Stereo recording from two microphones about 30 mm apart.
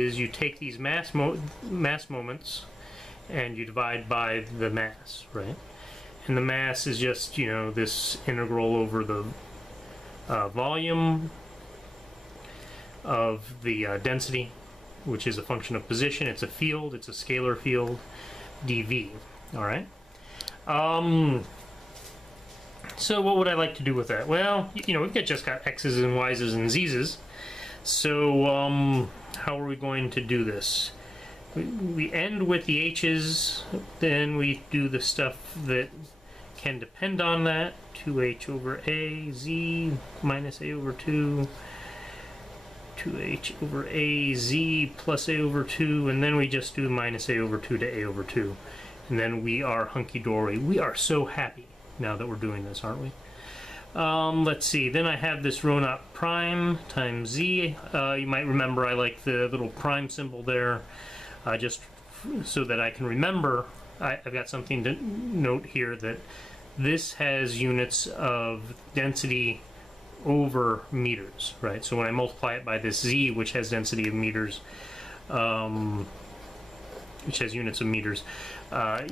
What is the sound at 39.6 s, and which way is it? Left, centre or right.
Speech, centre.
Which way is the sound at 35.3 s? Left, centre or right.
Centre.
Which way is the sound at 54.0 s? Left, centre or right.
Centre.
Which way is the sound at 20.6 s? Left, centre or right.
Centre.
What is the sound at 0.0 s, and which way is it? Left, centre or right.
Speech, centre.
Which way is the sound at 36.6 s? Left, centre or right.
Centre.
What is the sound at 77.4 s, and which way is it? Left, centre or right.
Speech, centre.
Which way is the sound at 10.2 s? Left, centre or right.
Centre.